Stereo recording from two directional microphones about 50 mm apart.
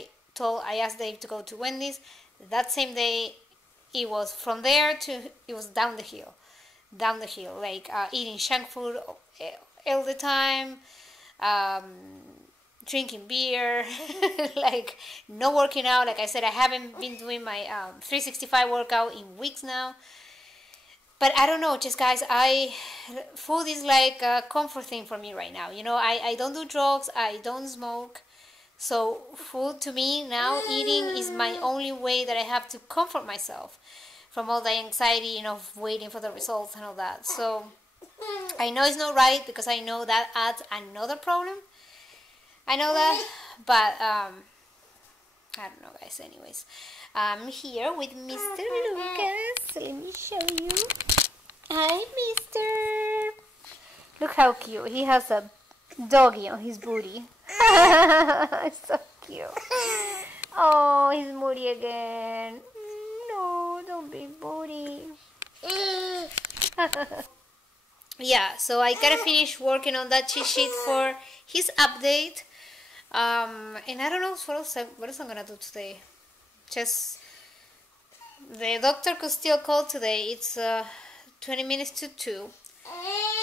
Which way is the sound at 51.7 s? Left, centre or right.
Right.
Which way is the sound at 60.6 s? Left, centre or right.
Right.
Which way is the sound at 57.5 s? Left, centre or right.
Centre.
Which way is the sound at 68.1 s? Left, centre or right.
Centre.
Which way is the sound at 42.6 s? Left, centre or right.
Centre.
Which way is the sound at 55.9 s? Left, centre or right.
Centre.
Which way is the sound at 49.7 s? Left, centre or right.
Right.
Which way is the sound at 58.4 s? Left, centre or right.
Right.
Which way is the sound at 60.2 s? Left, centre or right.
Right.